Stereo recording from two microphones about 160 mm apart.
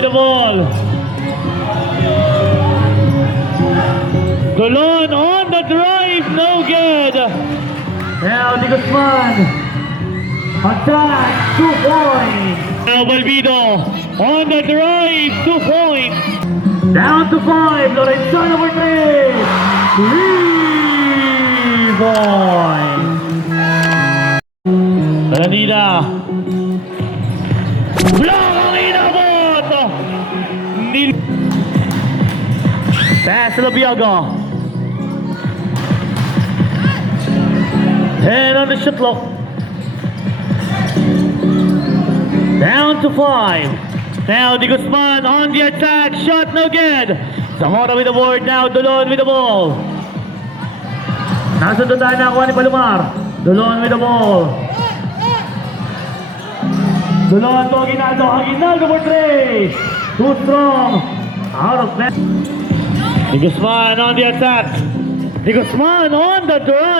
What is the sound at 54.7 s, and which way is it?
Music, 70° right (ahead or behind).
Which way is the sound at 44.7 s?
40° right (ahead or behind).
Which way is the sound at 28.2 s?
50° right (ahead or behind).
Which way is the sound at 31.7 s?
35° right (ahead or behind).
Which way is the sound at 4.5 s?
50° right (ahead or behind).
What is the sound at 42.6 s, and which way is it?
Speech, 25° right (ahead or behind).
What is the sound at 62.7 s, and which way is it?
Speech, 40° right (ahead or behind).